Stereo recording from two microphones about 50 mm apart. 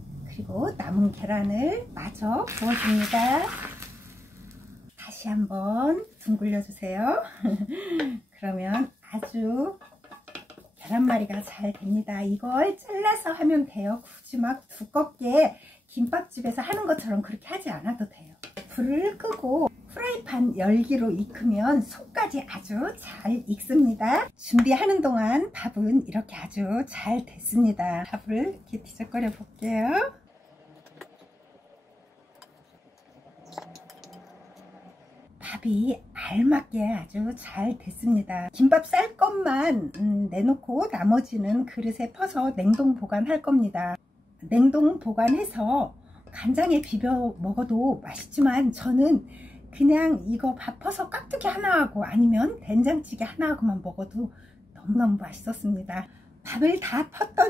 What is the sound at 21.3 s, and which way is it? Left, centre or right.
Speech, centre.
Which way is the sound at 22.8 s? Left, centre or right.
Right.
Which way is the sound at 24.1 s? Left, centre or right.
Centre.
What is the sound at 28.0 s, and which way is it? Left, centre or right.
Speech, centre.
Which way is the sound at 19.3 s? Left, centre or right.
Centre.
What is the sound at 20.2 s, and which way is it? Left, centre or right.
Speech, centre.